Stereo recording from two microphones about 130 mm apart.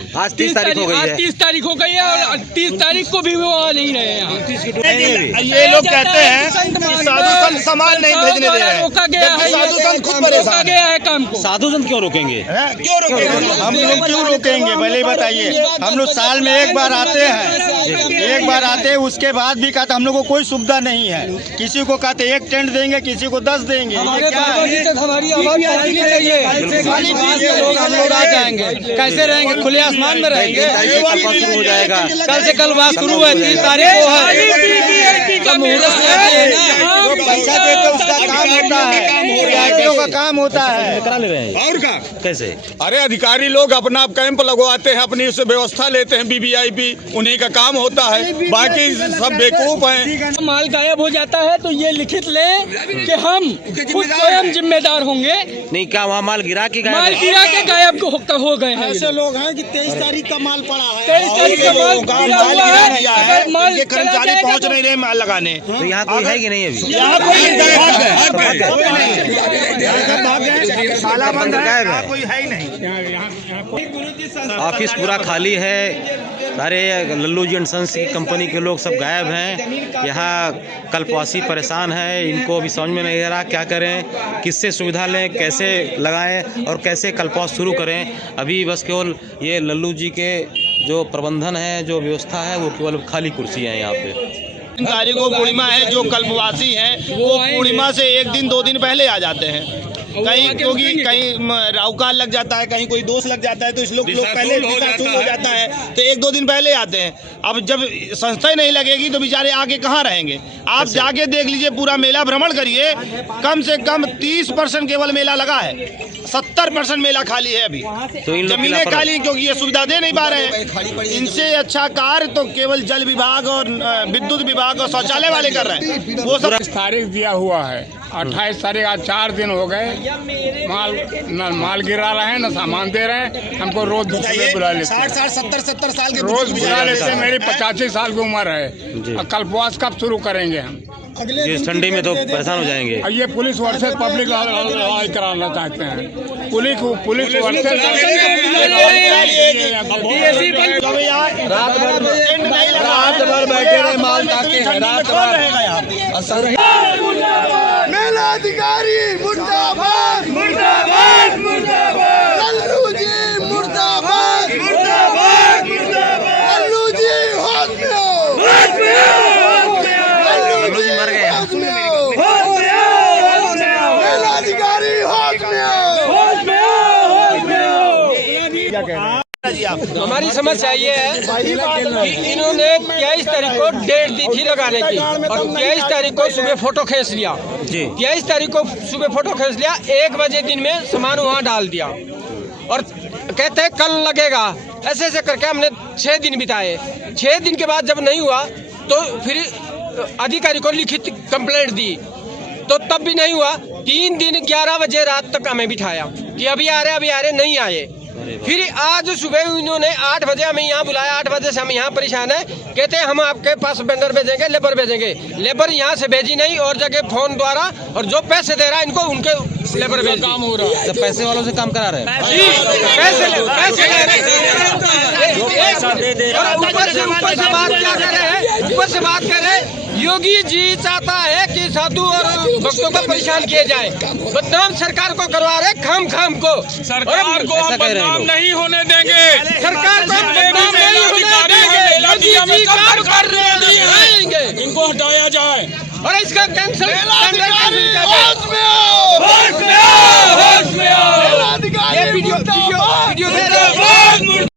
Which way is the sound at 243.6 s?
40° left (ahead or behind).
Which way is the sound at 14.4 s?
5° right (ahead or behind).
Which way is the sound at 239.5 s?
15° right (ahead or behind).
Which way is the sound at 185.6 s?
10° left (ahead or behind).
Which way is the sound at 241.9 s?
30° left (ahead or behind).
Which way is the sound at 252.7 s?
15° left (ahead or behind).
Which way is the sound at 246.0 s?
Centre (ahead or behind).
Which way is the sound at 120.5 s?
50° left (ahead or behind).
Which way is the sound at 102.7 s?
65° left (ahead or behind).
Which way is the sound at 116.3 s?
5° left (ahead or behind).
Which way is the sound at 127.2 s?
20° right (ahead or behind).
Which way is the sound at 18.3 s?
Centre (ahead or behind).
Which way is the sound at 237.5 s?
10° left (ahead or behind).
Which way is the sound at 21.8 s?
5° left (ahead or behind).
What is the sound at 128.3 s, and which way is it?
A man's voice, 5° right (ahead or behind).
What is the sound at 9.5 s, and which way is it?
Speech, 40° left (ahead or behind).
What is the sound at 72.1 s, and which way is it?
Speech, 5° right (ahead or behind).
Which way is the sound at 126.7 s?
35° right (ahead or behind).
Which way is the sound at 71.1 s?
30° right (ahead or behind).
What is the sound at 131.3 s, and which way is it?
A man's voice, 5° right (ahead or behind).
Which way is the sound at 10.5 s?
10° left (ahead or behind).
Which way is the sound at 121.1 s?
5° right (ahead or behind).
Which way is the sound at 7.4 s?
25° left (ahead or behind).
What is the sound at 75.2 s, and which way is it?
A man's voice, 5° left (ahead or behind).